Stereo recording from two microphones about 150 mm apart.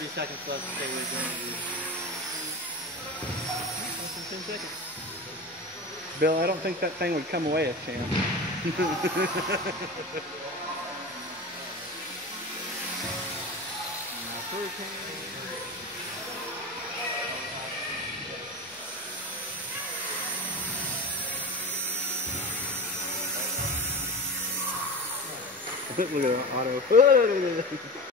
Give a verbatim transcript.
Three seconds left to say we're going to less than ten seconds. Bill, I don't think that thing would come away as champ. Look at that auto.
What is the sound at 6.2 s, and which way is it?
Speech, 80° right.